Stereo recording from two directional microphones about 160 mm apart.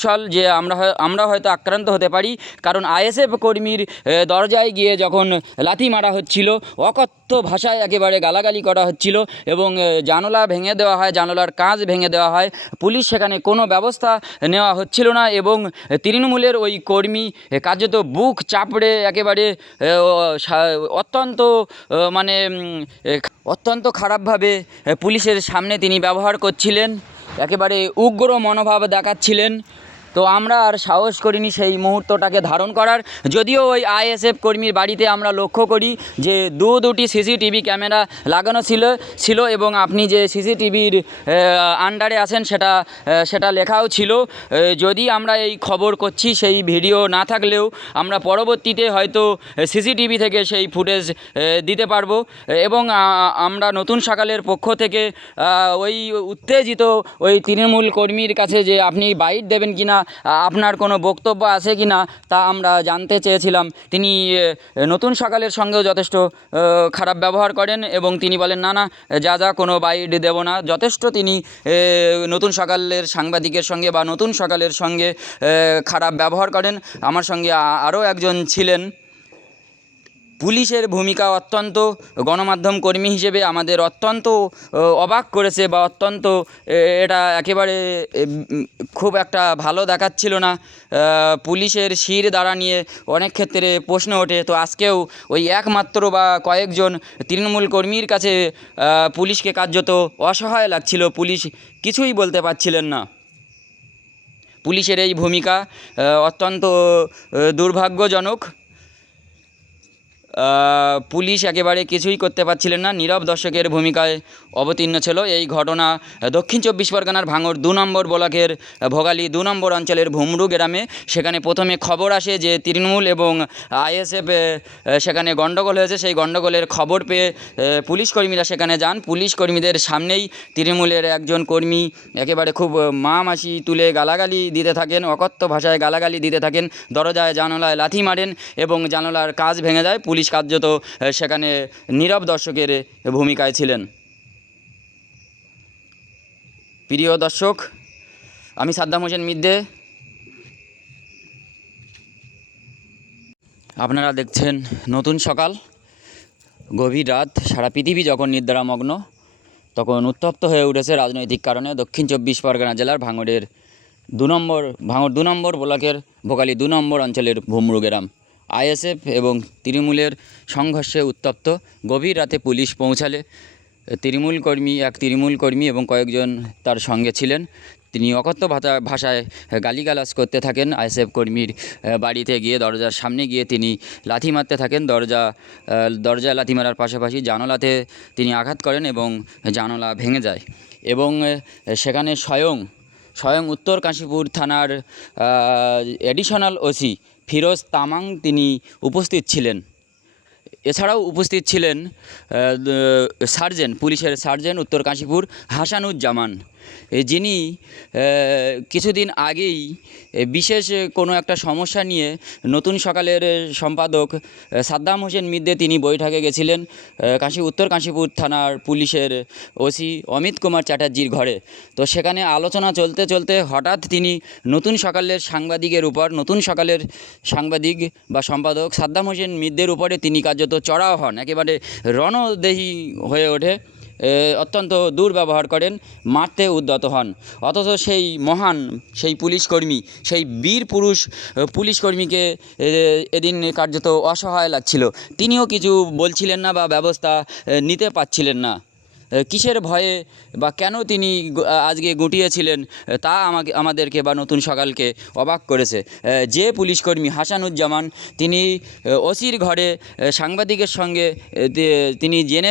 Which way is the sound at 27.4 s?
20° right (ahead or behind).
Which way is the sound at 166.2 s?
55° left (ahead or behind).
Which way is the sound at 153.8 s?
80° left.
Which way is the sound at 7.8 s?
25° right (ahead or behind).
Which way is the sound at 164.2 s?
35° left (ahead or behind).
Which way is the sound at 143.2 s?
15° left (ahead or behind).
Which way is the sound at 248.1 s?
40° left (ahead or behind).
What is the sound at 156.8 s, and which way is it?
Speech, 65° left (ahead or behind).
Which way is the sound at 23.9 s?
25° left (ahead or behind).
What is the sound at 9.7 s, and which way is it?
Speech, 30° right (ahead or behind).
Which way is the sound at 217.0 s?
55° left (ahead or behind).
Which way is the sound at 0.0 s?
Centre (ahead or behind).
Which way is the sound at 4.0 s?
Centre (ahead or behind).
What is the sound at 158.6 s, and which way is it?
Speech, 35° left (ahead or behind).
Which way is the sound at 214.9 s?
60° left (ahead or behind).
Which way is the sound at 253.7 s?
65° left (ahead or behind).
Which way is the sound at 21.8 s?
Centre (ahead or behind).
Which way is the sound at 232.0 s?
55° left (ahead or behind).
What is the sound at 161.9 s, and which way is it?
Speech, 55° left (ahead or behind).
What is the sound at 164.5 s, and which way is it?
Speech, 50° left (ahead or behind).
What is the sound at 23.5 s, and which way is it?
Speech, 25° left (ahead or behind).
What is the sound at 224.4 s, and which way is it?
Speech, 60° left (ahead or behind).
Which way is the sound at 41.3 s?
5° right (ahead or behind).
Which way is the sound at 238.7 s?
35° left (ahead or behind).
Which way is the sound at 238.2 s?
25° left (ahead or behind).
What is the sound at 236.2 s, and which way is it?
Speech, 50° left (ahead or behind).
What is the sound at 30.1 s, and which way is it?
Speech, 30° right (ahead or behind).